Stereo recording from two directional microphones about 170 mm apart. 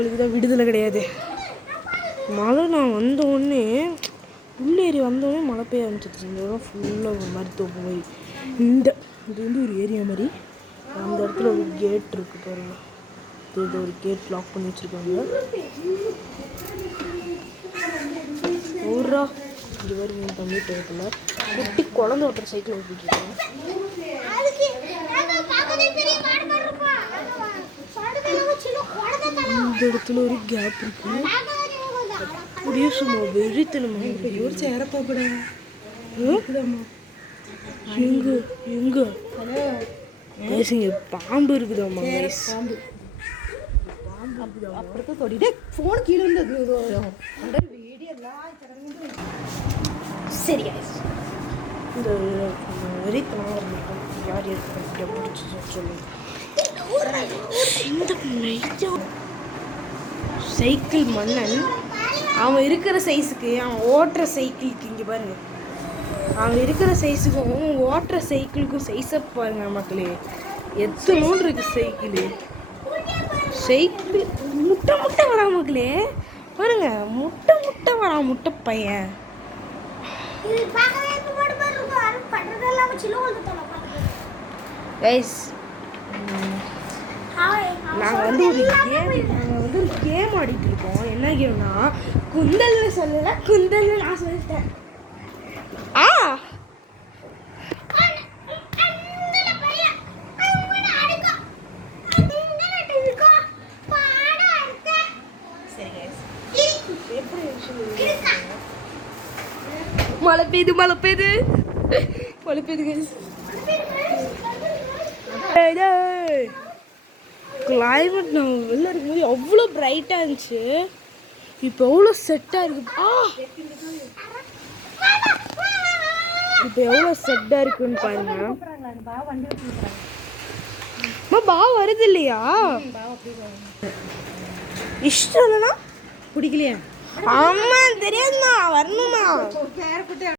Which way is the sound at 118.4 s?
40° left (ahead or behind).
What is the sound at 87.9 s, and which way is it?
Speech, 10° right (ahead or behind).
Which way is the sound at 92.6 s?
25° right (ahead or behind).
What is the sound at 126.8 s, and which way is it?
Speech, 20° left (ahead or behind).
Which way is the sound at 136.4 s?
50° left (ahead or behind).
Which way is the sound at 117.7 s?
15° left (ahead or behind).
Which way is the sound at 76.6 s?
5° left (ahead or behind).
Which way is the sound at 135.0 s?
5° left (ahead or behind).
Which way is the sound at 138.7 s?
30° right (ahead or behind).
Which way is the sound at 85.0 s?
Centre (ahead or behind).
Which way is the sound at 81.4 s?
5° left (ahead or behind).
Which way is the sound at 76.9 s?
20° right (ahead or behind).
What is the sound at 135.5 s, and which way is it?
Speech, 25° left (ahead or behind).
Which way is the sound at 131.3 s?
15° right (ahead or behind).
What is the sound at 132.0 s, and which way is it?
Speech, 10° left (ahead or behind).